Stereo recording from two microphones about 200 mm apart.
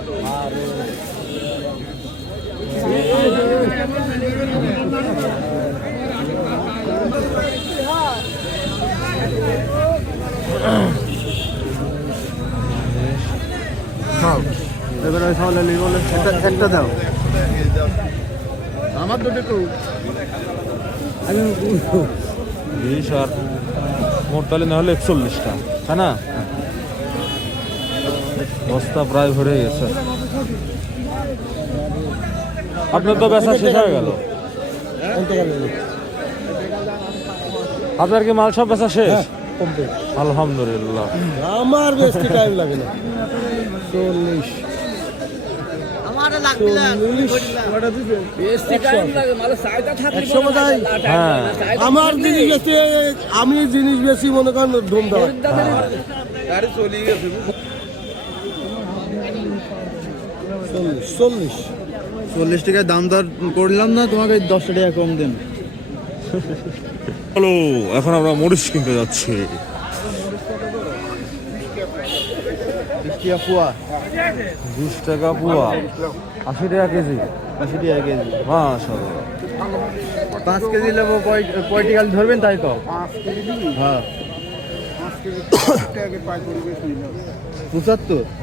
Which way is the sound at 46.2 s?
65° left (ahead or behind).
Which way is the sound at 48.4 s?
55° right (ahead or behind).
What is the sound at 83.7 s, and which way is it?
A man's voice, 50° right (ahead or behind).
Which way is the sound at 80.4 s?
55° right (ahead or behind).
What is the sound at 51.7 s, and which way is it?
A man's voice, 25° right (ahead or behind).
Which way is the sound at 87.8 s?
45° right (ahead or behind).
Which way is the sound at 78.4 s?
Centre (ahead or behind).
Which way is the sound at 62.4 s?
40° left (ahead or behind).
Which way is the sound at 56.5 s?
55° right (ahead or behind).